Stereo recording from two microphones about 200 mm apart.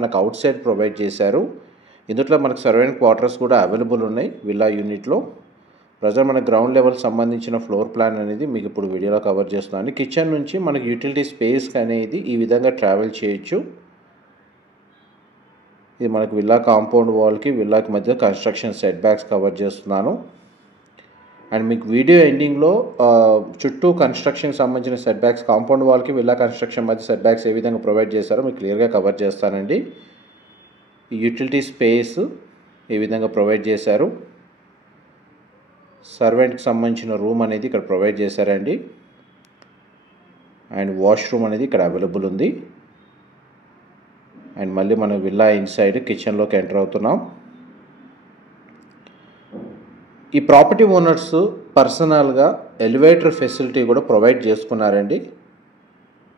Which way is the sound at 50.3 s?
30° right (ahead or behind).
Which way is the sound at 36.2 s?
30° right (ahead or behind).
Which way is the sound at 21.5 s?
30° right (ahead or behind).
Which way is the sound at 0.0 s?
30° right (ahead or behind).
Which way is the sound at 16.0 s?
30° right (ahead or behind).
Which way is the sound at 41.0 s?
30° right (ahead or behind).